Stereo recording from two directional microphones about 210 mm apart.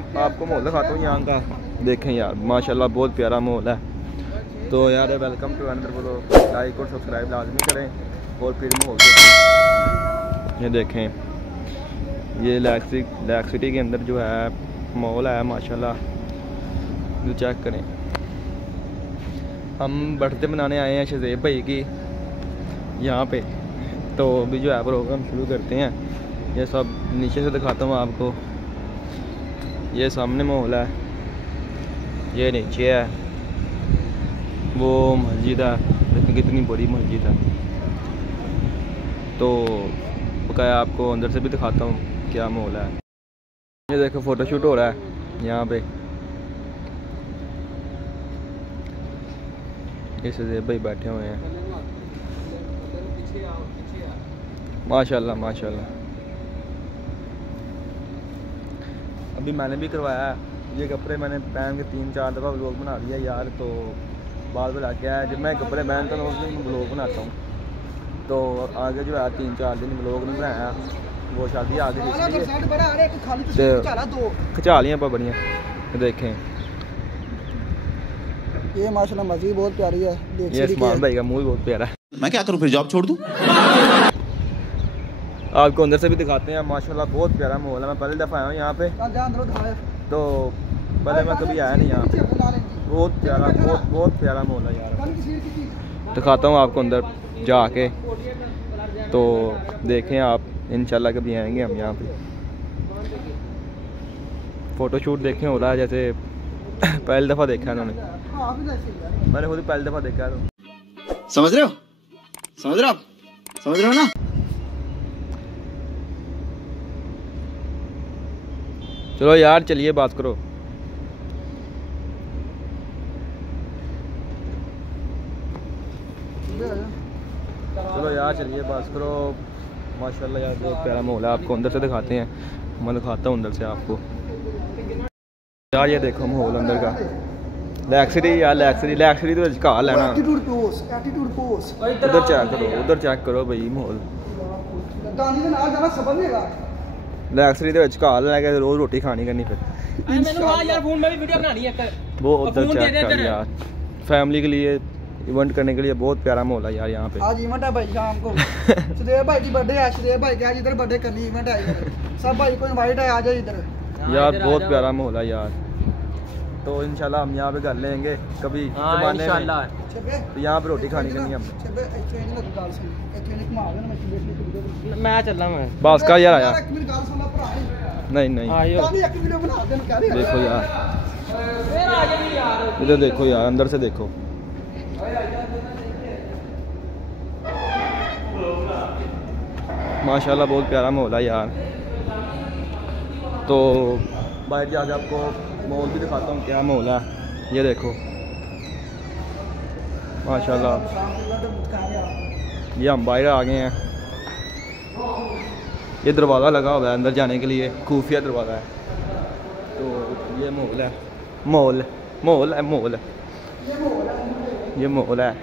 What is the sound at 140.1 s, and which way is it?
Speech, 15° left (ahead or behind).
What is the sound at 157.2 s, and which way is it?
Speech, 25° right (ahead or behind).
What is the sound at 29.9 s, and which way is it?
Speech, centre (ahead or behind).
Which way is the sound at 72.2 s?
50° left (ahead or behind).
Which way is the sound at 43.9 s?
10° right (ahead or behind).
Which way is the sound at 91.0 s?
25° right (ahead or behind).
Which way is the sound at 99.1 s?
5° right (ahead or behind).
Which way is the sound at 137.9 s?
10° right (ahead or behind).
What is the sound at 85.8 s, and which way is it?
Speech, 50° right (ahead or behind).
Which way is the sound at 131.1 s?
10° right (ahead or behind).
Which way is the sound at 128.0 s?
20° right (ahead or behind).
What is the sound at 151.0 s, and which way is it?
Speech, 40° right (ahead or behind).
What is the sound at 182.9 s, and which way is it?
A man's voice, 20° left (ahead or behind).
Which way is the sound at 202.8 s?
10° right (ahead or behind).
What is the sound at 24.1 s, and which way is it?
Speech, 5° right (ahead or behind).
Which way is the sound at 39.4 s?
10° right (ahead or behind).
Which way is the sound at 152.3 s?
5° left (ahead or behind).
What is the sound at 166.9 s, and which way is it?
Speech, 10° right (ahead or behind).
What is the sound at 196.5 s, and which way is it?
Speech, 35° right (ahead or behind).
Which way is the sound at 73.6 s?
20° right (ahead or behind).